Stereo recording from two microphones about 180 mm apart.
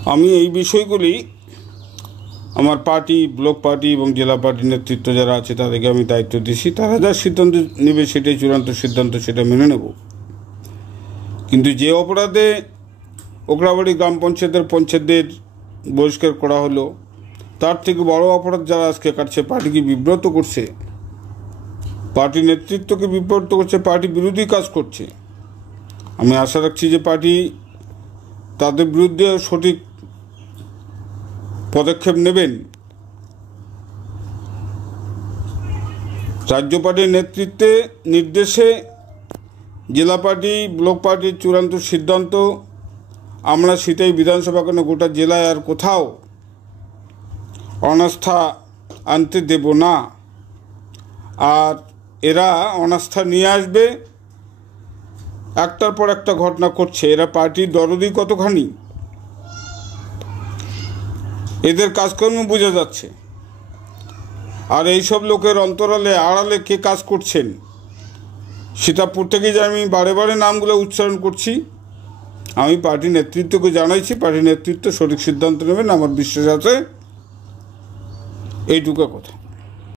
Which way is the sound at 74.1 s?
70° right (ahead or behind).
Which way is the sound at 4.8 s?
75° right (ahead or behind).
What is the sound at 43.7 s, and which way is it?
A man's voice, 10° left (ahead or behind).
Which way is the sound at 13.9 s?
10° left (ahead or behind).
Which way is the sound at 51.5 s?
10° left (ahead or behind).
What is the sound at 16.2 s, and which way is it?
Speech, 70° right (ahead or behind).